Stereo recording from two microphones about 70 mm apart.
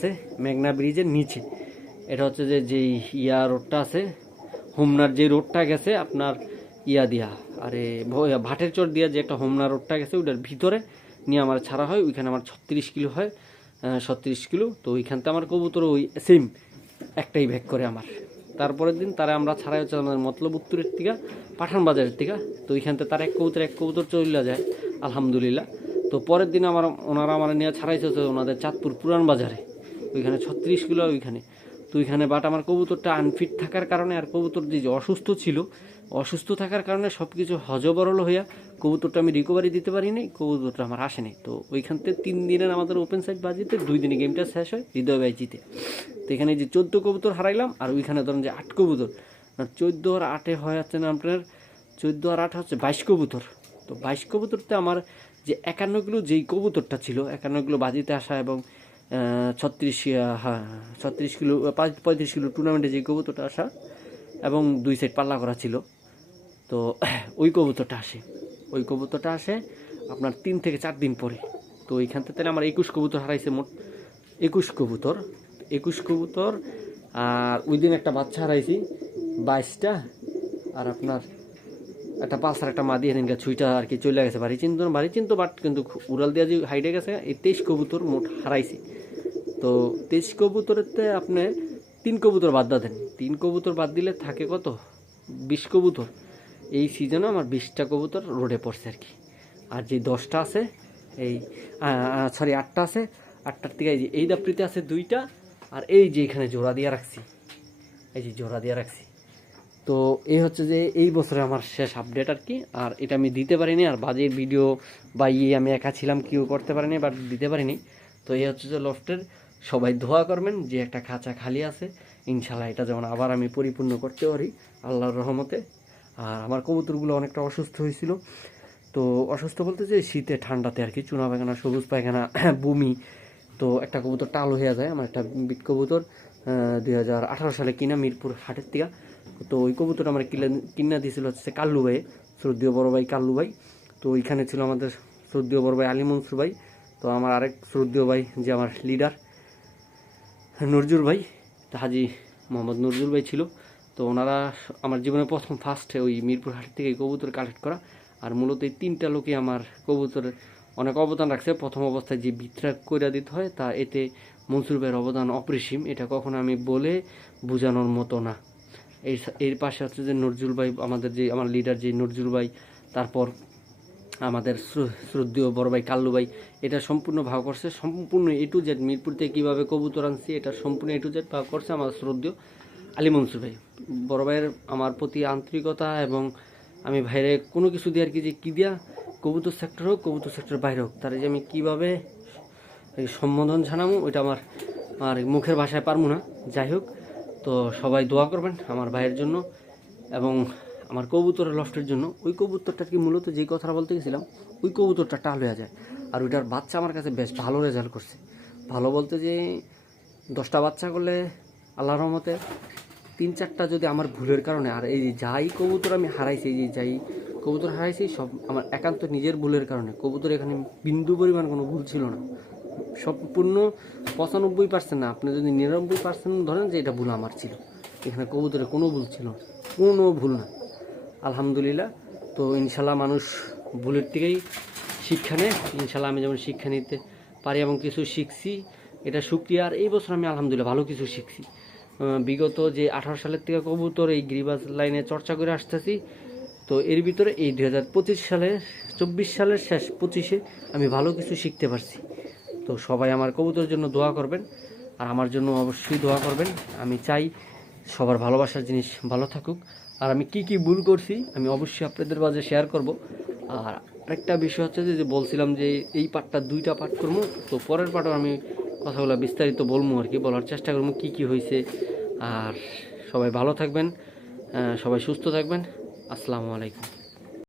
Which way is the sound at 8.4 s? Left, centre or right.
Centre.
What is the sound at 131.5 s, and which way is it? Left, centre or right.
Speech, left.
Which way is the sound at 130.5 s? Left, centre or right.
Left.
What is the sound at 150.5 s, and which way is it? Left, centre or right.
Speech, left.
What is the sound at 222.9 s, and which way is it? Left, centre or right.
A man's voice, left.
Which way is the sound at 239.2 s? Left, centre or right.
Centre.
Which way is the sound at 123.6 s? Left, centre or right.
Left.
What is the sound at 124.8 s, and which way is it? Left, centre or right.
Speech, centre.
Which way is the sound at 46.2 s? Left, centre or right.
Left.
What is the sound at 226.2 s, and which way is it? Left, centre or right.
A man's voice, left.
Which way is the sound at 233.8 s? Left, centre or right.
Left.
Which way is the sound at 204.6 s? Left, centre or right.
Left.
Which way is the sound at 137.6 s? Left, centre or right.
Left.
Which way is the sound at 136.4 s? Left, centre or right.
Left.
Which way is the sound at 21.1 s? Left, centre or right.
Centre.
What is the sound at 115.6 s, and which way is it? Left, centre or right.
Speech, centre.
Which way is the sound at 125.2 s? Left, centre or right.
Left.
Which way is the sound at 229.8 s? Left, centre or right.
Left.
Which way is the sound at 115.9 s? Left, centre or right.
Left.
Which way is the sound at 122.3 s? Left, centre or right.
Left.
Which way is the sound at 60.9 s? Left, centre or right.
Left.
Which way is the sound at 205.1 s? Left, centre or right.
Left.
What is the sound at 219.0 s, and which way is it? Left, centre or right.
A man's voice, left.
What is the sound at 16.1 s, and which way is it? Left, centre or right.
Speech, left.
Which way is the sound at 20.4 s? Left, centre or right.
Left.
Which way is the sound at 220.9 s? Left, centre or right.
Left.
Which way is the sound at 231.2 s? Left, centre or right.
Left.